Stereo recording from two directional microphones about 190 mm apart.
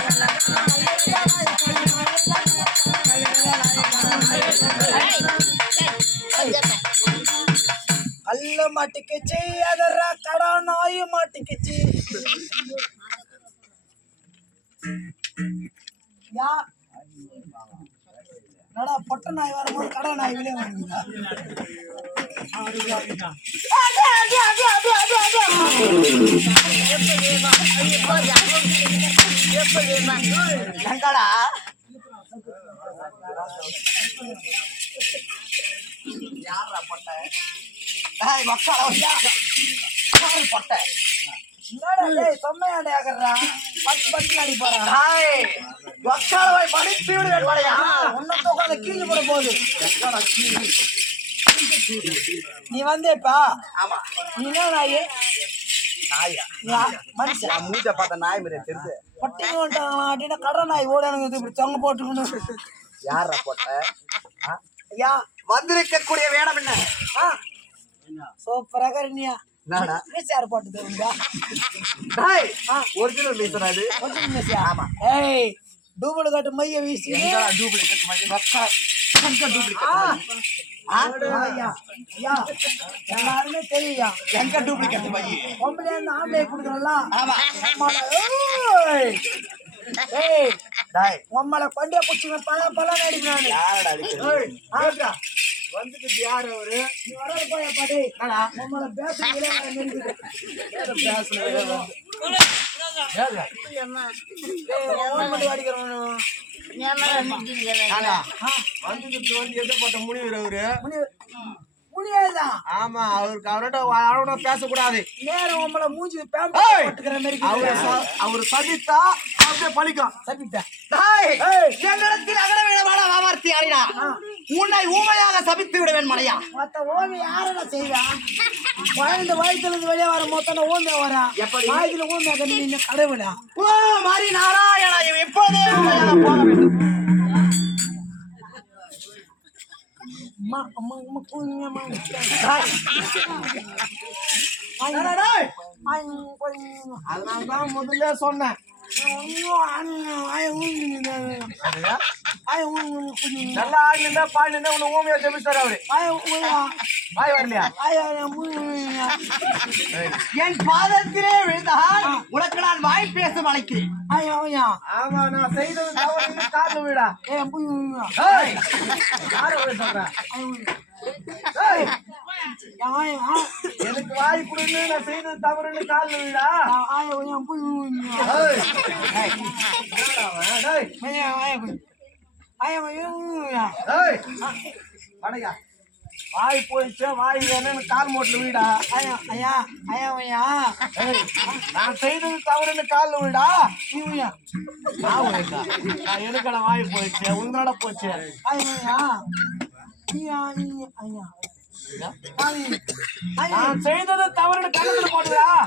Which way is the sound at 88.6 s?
Centre (ahead or behind).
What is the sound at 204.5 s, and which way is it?
Speech, 35° right (ahead or behind).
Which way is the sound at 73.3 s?
20° right (ahead or behind).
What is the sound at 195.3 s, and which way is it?
Speech, 35° right (ahead or behind).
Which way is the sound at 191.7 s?
15° right (ahead or behind).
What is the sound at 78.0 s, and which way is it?
Speech, 5° left (ahead or behind).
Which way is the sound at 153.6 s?
10° right (ahead or behind).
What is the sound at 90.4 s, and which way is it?
Speech, 30° right (ahead or behind).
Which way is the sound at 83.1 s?
15° right (ahead or behind).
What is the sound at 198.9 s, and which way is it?
Speech, 25° right (ahead or behind).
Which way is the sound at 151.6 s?
30° right (ahead or behind).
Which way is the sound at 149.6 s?
20° right (ahead or behind).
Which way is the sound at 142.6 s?
35° right (ahead or behind).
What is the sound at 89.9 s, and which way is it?
Speech, 55° right (ahead or behind).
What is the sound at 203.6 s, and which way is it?
Speech, 25° right (ahead or behind).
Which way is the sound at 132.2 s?
10° left (ahead or behind).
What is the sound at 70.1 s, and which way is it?
Speech, 25° right (ahead or behind).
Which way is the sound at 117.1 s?
25° right (ahead or behind).